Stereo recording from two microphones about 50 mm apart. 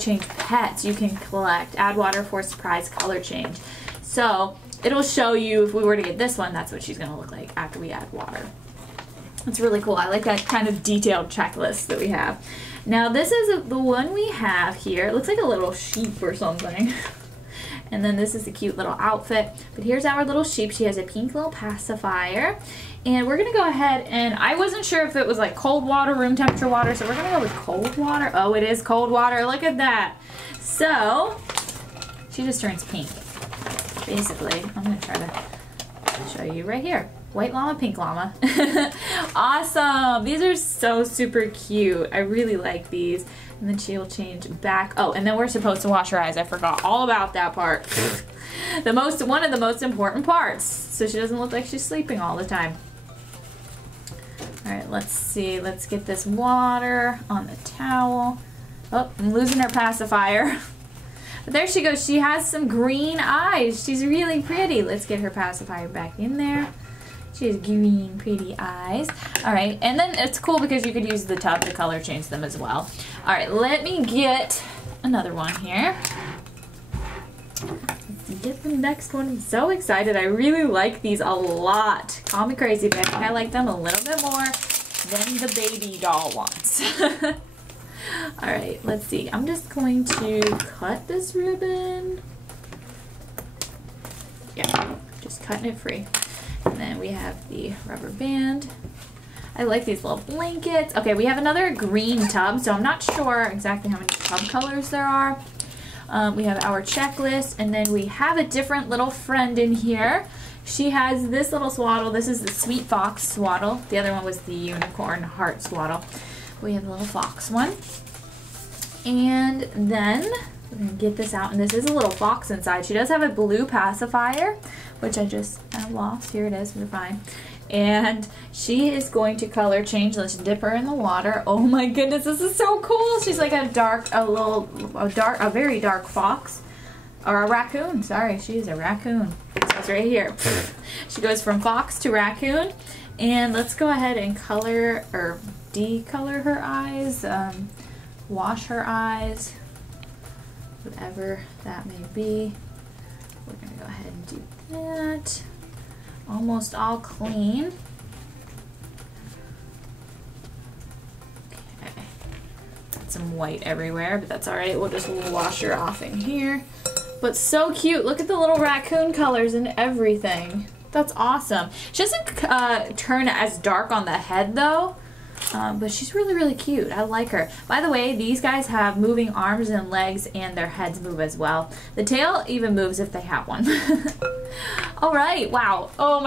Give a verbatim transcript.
change pets you can collect. Add water for surprise color change. So it'll show you if we were to get this one, that's what she's going to look like after we add water. It's really cool. I like that kind of detailed checklist that we have. Now this is the one we have here. It looks like a little sheep or something. And then this is the cute little outfit. But here's our little sheep. She has a pink little pacifier. And we're going to go ahead and I wasn't sure if it was like cold water, room temperature water. So we're going to go with cold water. Oh, it is cold water. Look at that. So she just turns pink. Basically, I'm going to try to show you right here. White llama, pink llama. Awesome. These are so super cute. I really like these. And then she'll change back. Oh, and then we're supposed to wash her eyes. I forgot all about that part. The most, one of the most important parts. So she doesn't look like she's sleeping all the time. All right, let's see. Let's get this water on the towel. Oh, I'm losing her pacifier. But there she goes. She has some green eyes. She's really pretty. Let's get her pacifier back in there. She has green, pretty eyes. All right, and then it's cool because you could use the tub to color change them as well. All right, let me get another one here. Let's get the next one. I'm so excited. I really like these a lot. Call me crazy, but I think I like them a little bit more than the baby doll ones. All right, let's see. I'm just going to cut this ribbon. Yeah, just cutting it free. And then we have the rubber band. I like these little blankets. Okay, we have another green tub, so I'm not sure exactly how many tub colors there are. Um, we have our checklist, and then we have a different little friend in here. She has this little swaddle. This is the Sweet Fox swaddle. The other one was the Unicorn Heart swaddle. We have the little fox one. And then we're going to get this out, and this is a little fox inside. She does have a blue pacifier, which I just uh, lost. Here it is. We're fine. And she is going to color change. Let's dip her in the water. Oh my goodness, this is so cool. She's like a dark, a little, a dark, a very dark fox. Or a raccoon. Sorry, she's a raccoon. It says right here. She goes from fox to raccoon. And let's go ahead and color, or decolor her eyes. Um, wash her eyes. Whatever that may be. We're going to go ahead and do that. Almost all clean. Okay. Got some white everywhere, but that's alright. We'll just wash her off in here. But so cute. Look at the little raccoon colors and everything. That's awesome. She doesn't uh, turn as dark on the head though. Um, but she's really, really cute. I like her. By the way, these guys have moving arms and legs, and their heads move as well. The tail even moves if they have one. All right. Wow. Oh my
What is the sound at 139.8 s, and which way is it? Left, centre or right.
A woman's voice, centre.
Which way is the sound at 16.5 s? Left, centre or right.
Right.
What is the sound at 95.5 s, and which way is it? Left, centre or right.
Speech, centre.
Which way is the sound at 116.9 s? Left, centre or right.
Centre.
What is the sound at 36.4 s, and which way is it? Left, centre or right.
Speech, centre.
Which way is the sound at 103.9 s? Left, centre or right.
Centre.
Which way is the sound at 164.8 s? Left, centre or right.
Right.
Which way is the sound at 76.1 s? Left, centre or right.
Centre.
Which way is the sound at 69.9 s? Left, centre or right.
Centre.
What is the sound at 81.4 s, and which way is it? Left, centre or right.
Speech, centre.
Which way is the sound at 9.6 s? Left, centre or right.
Centre.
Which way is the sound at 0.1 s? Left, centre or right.
Centre.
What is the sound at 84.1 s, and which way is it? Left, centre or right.
Speech, right.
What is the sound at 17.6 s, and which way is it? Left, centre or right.
A woman's voice, centre.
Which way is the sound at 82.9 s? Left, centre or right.
Right.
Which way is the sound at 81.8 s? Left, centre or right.
Centre.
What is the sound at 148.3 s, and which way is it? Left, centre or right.
Speech, centre.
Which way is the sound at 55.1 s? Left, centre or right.
Centre.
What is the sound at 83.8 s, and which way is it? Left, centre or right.
Speech, centre.